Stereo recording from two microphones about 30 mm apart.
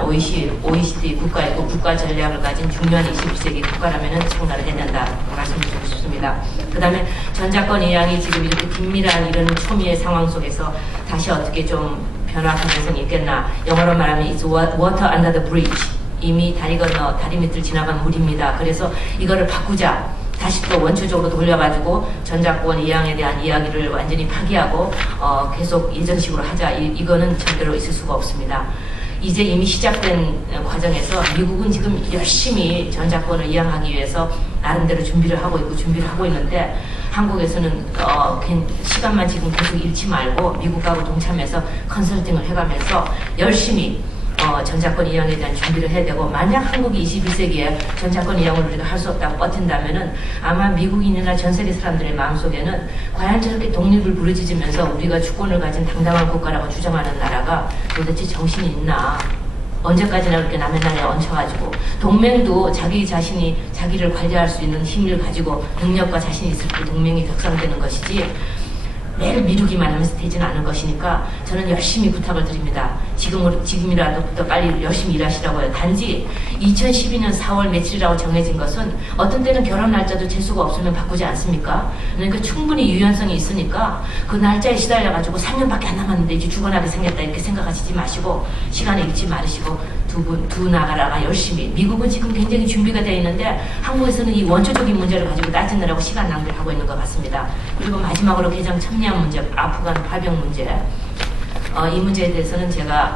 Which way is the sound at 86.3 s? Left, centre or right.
Right.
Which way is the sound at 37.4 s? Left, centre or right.
Right.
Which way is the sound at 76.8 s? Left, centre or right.
Right.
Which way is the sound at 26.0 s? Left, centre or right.
Right.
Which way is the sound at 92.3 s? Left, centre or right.
Right.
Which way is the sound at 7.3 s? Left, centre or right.
Right.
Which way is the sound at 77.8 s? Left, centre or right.
Right.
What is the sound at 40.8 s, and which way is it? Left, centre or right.
A man's voice, right.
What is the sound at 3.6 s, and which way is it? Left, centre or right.
Speech, right.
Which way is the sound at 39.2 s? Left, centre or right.
Right.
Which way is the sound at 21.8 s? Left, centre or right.
Centre.